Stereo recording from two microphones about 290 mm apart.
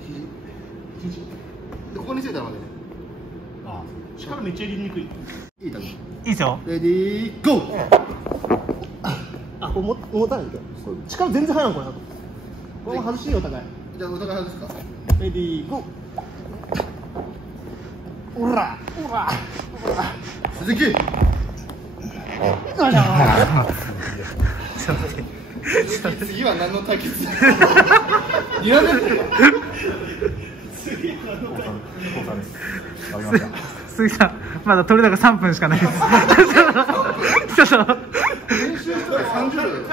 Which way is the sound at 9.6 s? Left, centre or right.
Centre.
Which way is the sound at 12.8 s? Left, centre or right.
Centre.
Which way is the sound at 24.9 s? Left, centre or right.
Centre.